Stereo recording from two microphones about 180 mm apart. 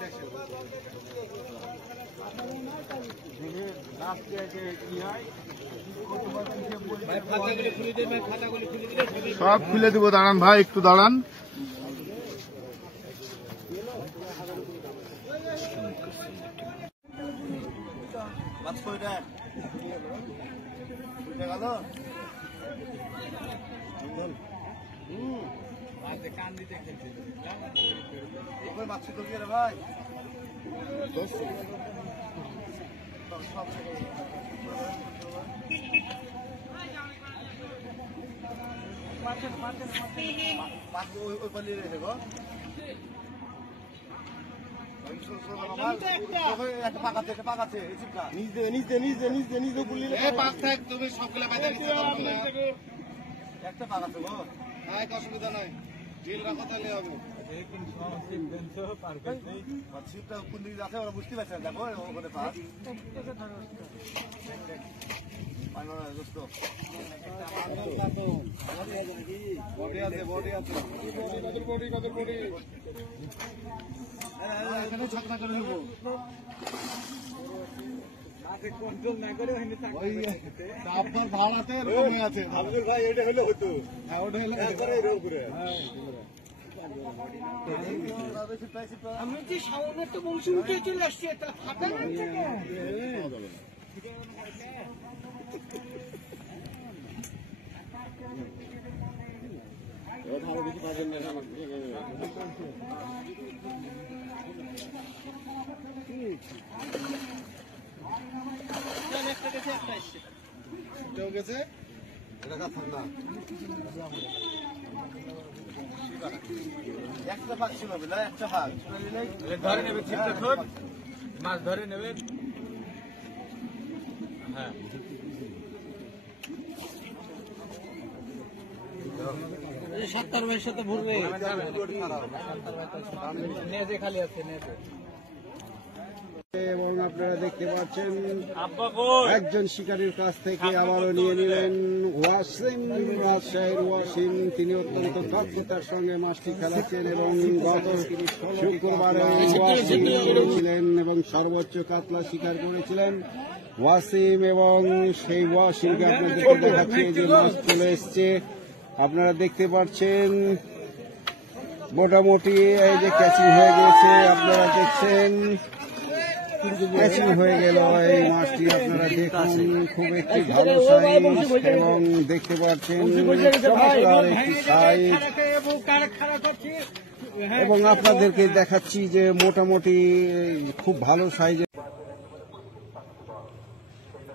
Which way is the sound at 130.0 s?
35° left (ahead or behind).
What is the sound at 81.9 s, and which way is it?
Speech, 50° left (ahead or behind).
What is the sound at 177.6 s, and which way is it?
Speech, 65° right (ahead or behind).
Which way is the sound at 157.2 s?
65° right (ahead or behind).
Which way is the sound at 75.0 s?
30° right (ahead or behind).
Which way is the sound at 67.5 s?
45° right (ahead or behind).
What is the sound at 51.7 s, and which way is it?
Speech, 35° right (ahead or behind).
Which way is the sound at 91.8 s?
50° left (ahead or behind).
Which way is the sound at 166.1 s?
70° left (ahead or behind).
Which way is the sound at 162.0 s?
70° right (ahead or behind).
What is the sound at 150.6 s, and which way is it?
A man's voice, 65° right (ahead or behind).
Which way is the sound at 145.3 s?
65° right (ahead or behind).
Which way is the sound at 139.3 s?
70° right (ahead or behind).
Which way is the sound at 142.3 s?
60° right (ahead or behind).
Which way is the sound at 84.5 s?
55° left (ahead or behind).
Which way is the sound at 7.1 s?
75° right (ahead or behind).